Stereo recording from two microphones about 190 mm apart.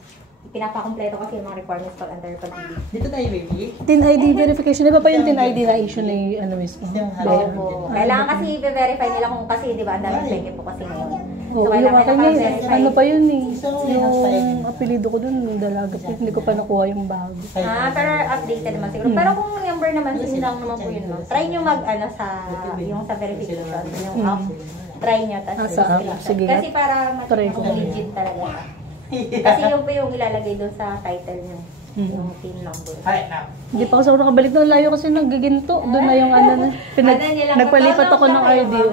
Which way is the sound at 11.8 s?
55° right (ahead or behind).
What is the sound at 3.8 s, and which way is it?
A woman's voice, 60° right (ahead or behind).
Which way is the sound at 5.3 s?
35° right (ahead or behind).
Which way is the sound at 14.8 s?
60° right (ahead or behind).